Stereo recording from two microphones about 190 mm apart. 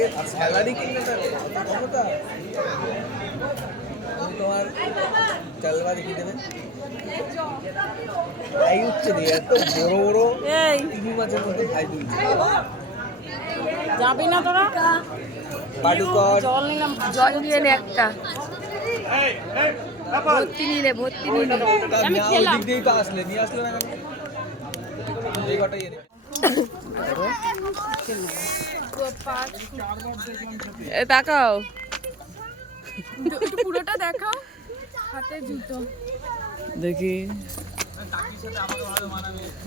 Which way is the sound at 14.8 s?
25° left (ahead or behind).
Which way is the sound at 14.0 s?
20° right (ahead or behind).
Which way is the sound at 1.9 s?
50° left (ahead or behind).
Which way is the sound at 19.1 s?
30° right (ahead or behind).